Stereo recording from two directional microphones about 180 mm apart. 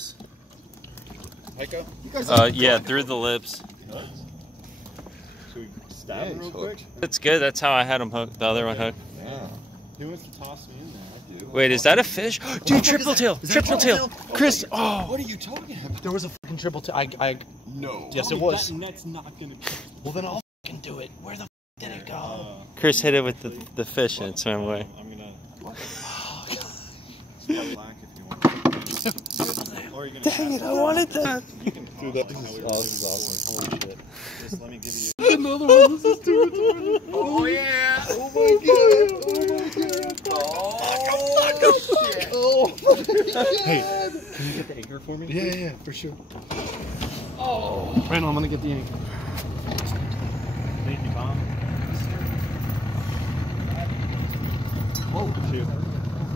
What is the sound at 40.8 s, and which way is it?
Speech, 55° left (ahead or behind).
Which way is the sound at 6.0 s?
25° right (ahead or behind).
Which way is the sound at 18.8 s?
30° right (ahead or behind).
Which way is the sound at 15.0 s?
35° right (ahead or behind).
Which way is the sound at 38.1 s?
45° left (ahead or behind).